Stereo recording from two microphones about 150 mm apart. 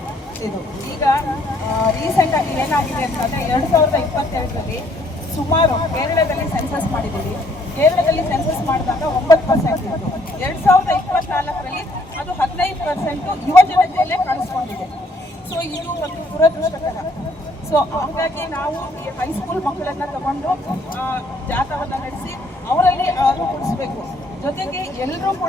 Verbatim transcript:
ಇದು ಈಗ ರೀಸೆಂಟಾಗಿ ಏನಾಗಿದೆ ಅಂತಂದರೆ ಎರಡು ಸಾವಿರದ ಇಪ್ಪತ್ತೆರಡರಲ್ಲಿ ಸುಮಾರು ಕೇರಳದಲ್ಲಿ ಸೆನ್ಸಸ್ ಮಾಡಿದ್ದೀವಿ. ಕೇರಳದಲ್ಲಿ ಸೆನ್ಸಸ್ ಮಾಡಿದಾಗ ಒಂಬತ್ತು ಪರ್ಸೆಂಟ್ ಇತ್ತು. ಎರಡು ಸಾವಿರದ ಇಪ್ಪತ್ನಾಲ್ಕರಲ್ಲಿ ಅದು ಹದಿನೈದು ಪರ್ಸೆಂಟು ಯುವ ಜನತೆಯಲ್ಲೇ ಕಾಣಿಸ್ಕೊಂಡಿದೆ. ಸೊ ಇದು ಒಂದು ದುರದೃಷ್ಟಕರ. ಸೊ ಹಾಗಾಗಿ ನಾವು ಈ ಹೈಸ್ಕೂಲ್ ಮಕ್ಕಳನ್ನು ತಗೊಂಡು ಜಾಥಾವನ್ನು ನಡೆಸಿ ಅವರಲ್ಲಿ ಅರಿವುಗೊಳಿಸಬೇಕು. ಜೊತೆಗೆ ಎಲ್ಲರೂ ಕೂಡ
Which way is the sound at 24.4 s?
20° left (ahead or behind).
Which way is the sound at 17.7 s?
20° left (ahead or behind).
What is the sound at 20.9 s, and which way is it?
Speech, 15° left (ahead or behind).